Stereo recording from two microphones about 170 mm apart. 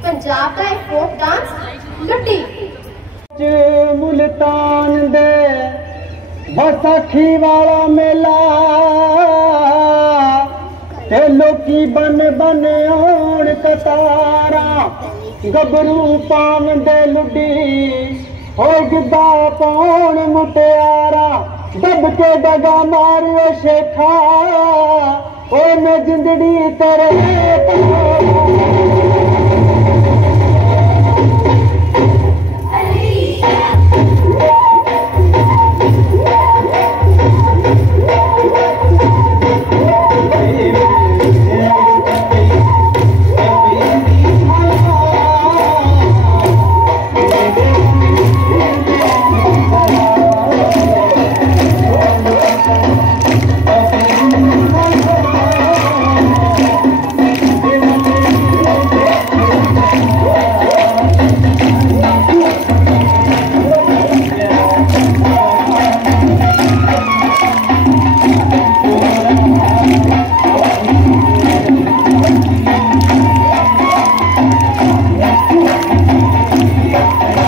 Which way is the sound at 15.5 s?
40° right (ahead or behind).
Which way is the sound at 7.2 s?
35° right (ahead or behind).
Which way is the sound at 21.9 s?
25° right (ahead or behind).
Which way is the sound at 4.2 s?
35° right (ahead or behind).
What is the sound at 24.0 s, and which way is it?
Music, 30° right (ahead or behind).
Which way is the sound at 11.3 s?
35° right (ahead or behind).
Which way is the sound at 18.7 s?
30° right (ahead or behind).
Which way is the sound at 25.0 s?
30° right (ahead or behind).